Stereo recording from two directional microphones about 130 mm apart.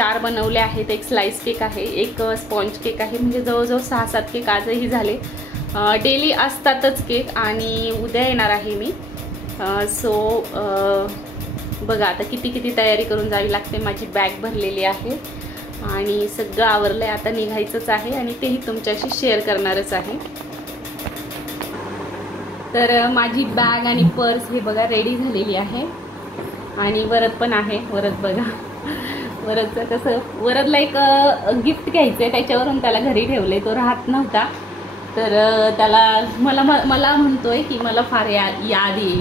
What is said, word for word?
चार बनवले आहेत, एक स्लाइस केक आहे, एक स्पॉन्ज केक आहे, म्हणजे जवळजवळ सहा सात केक आजही झाले. डेली असतातच केक आणि उद्या येणार आहे मी. सो बघा आता किती किती तयारी करून जावी लागते. माझी बॅग भरलेली आहे आणि सगळं आवरलं आहे, आता निघायचंच आहे आणि तेही तुमच्याशी शेअर करणारच आहे. तर माझी बॅग आणि पर्स हे बघा रेडी झालेली आहे आणि वरद पण आहे. वरद बघा, वरदचं कसं, वरदला एक गिफ्ट घ्यायचं आहे, त्याच्यावरून त्याला घरी ठेवलं आहे, तो राहत नव्हता. तर त्याला मला मला म्हणतोय की मला फार या याद येईल.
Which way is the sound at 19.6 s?
20° left (ahead or behind).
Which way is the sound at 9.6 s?
15° left (ahead or behind).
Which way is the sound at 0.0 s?
15° left (ahead or behind).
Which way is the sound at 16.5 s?
15° left (ahead or behind).